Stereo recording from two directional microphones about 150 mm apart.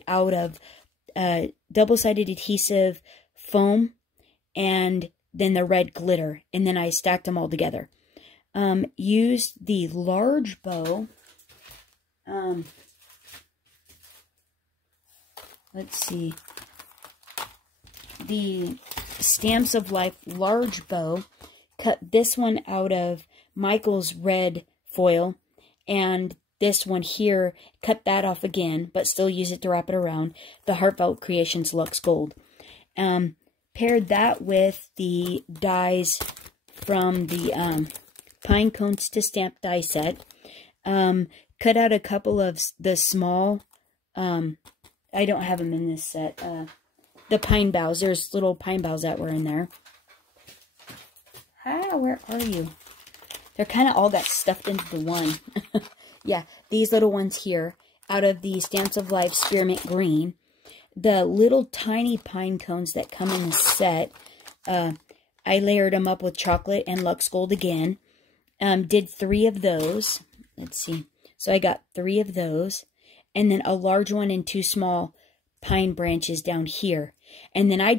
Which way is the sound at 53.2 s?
50° left (ahead or behind).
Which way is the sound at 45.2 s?
55° left (ahead or behind).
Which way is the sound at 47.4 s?
35° left (ahead or behind).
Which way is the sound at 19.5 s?
55° left (ahead or behind).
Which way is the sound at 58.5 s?
30° left (ahead or behind).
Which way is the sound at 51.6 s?
90° left.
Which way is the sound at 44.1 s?
35° left (ahead or behind).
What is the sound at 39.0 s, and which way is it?
Speech, 45° left (ahead or behind).